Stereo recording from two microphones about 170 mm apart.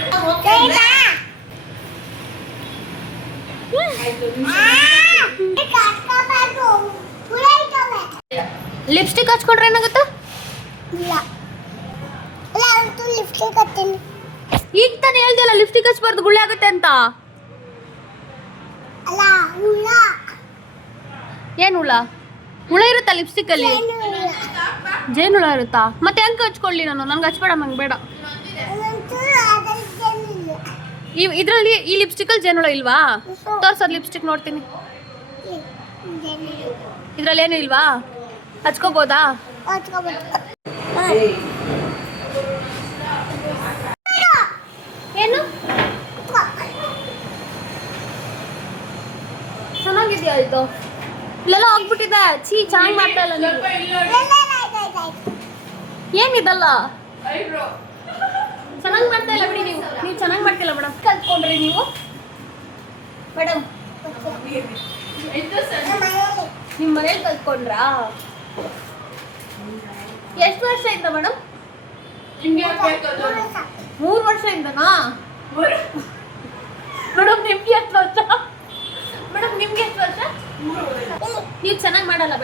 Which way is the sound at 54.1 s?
15° left (ahead or behind).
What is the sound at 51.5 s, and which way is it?
A woman's voice, 10° left (ahead or behind).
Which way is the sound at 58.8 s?
10° left (ahead or behind).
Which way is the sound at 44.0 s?
20° left (ahead or behind).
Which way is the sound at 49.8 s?
15° left (ahead or behind).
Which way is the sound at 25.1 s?
10° right (ahead or behind).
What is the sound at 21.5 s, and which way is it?
A woman's voice, 10° left (ahead or behind).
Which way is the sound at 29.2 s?
15° left (ahead or behind).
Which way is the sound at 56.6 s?
30° left (ahead or behind).